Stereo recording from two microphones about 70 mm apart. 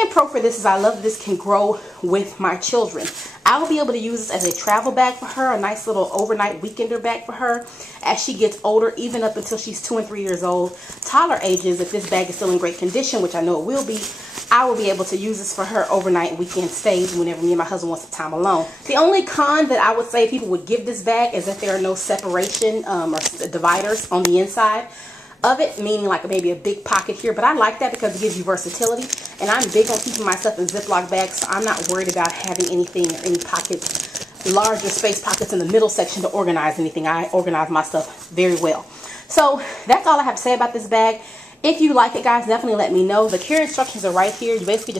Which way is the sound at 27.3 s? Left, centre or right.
Centre.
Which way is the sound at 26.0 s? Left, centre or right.
Centre.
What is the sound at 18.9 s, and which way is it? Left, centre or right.
Speech, left.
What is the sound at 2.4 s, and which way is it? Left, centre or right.
A woman's voice, centre.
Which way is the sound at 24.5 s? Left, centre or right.
Centre.